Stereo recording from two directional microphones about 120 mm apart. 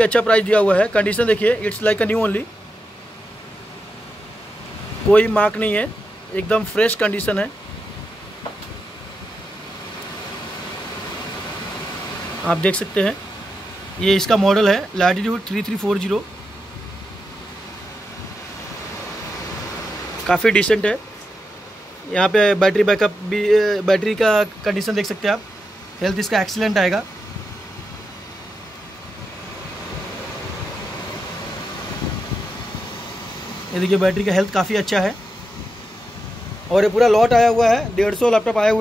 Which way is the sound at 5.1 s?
15° left (ahead or behind).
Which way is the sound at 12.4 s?
10° left (ahead or behind).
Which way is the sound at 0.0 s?
10° left (ahead or behind).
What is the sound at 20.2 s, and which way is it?
Speech, 5° left (ahead or behind).